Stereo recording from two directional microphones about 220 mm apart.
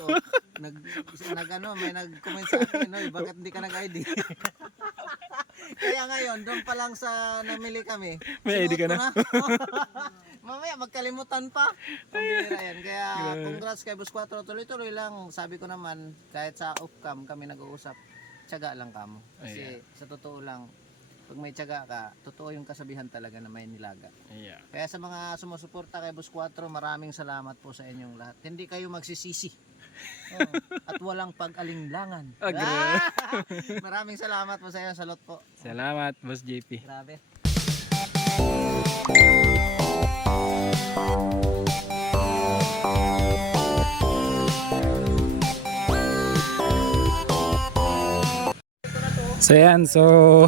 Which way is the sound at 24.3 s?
10° right (ahead or behind).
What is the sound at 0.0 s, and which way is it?
Speech, 20° right (ahead or behind).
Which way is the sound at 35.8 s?
10° right (ahead or behind).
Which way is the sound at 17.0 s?
15° right (ahead or behind).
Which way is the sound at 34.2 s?
20° right (ahead or behind).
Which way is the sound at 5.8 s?
15° right (ahead or behind).